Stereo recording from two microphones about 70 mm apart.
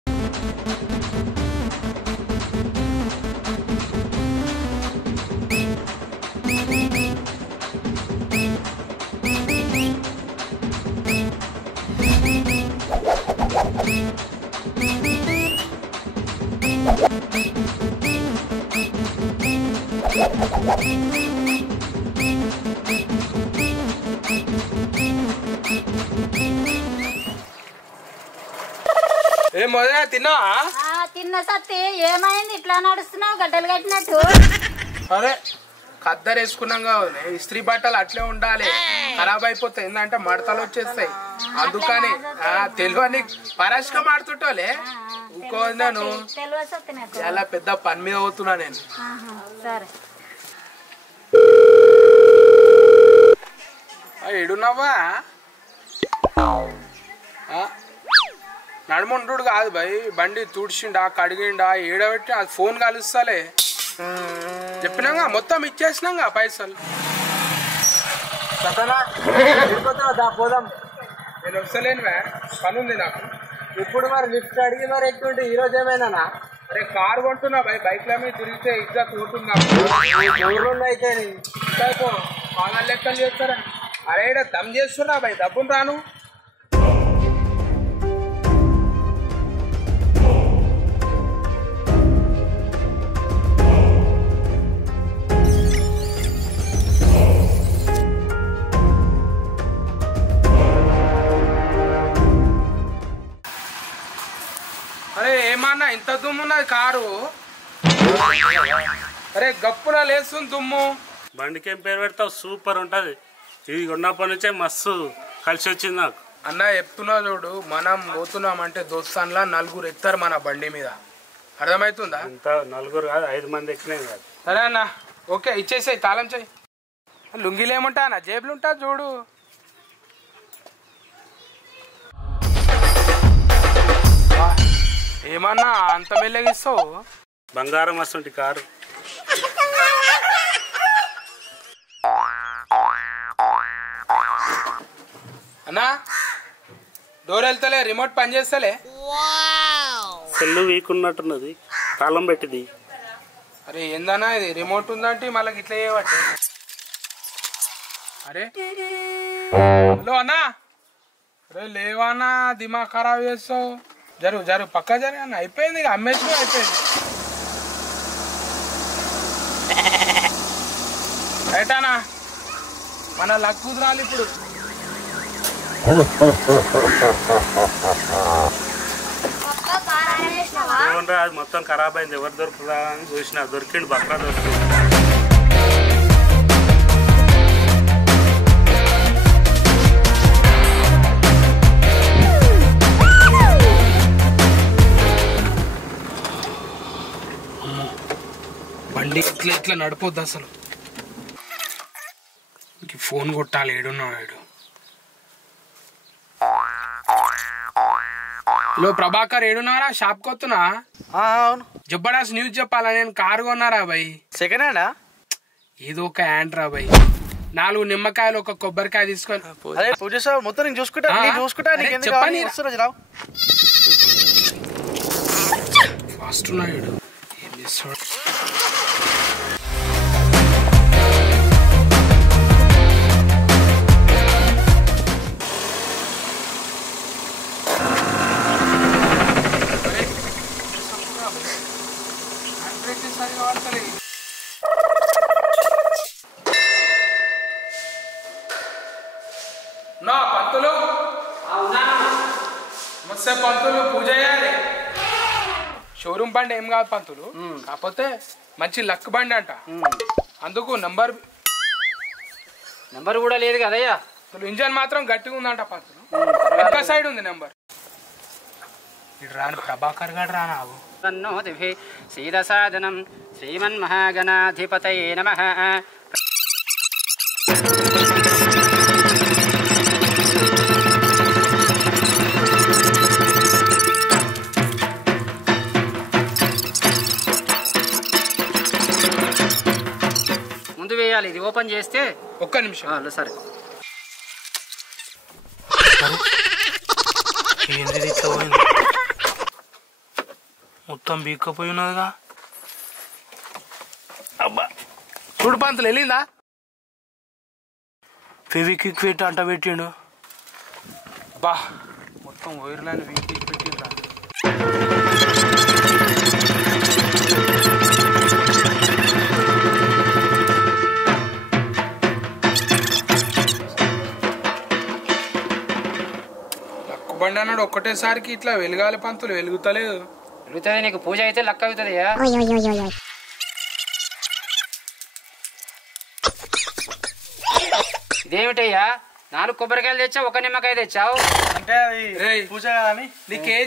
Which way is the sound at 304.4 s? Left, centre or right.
Right.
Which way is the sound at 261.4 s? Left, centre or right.
Centre.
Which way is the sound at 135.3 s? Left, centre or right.
Right.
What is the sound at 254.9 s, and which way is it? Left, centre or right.
Chant, left.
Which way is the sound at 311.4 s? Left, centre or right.
Right.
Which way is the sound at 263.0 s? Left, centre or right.
Centre.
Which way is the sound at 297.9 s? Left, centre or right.
Centre.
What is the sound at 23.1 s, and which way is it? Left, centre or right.
Music, centre.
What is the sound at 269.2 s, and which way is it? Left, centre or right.
Speech, centre.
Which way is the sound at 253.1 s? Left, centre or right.
Centre.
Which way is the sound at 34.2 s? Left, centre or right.
Centre.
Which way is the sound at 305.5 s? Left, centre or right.
Left.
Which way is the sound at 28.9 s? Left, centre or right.
Centre.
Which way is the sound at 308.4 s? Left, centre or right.
Left.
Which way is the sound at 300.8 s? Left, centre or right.
Centre.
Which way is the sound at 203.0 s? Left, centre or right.
Centre.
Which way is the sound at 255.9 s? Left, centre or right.
Centre.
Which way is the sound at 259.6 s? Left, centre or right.
Centre.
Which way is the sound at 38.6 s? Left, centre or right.
Centre.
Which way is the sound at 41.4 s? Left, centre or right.
Centre.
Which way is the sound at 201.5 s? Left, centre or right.
Centre.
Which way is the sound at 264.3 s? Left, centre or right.
Centre.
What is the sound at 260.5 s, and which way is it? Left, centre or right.
Speech, centre.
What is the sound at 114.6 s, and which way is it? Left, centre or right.
A man's voice, centre.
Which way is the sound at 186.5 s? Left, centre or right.
Centre.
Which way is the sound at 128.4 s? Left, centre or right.
Right.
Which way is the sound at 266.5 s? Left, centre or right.
Centre.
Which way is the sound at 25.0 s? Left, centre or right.
Centre.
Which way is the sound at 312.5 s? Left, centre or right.
Centre.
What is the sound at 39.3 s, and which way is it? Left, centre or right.
A man's voice, centre.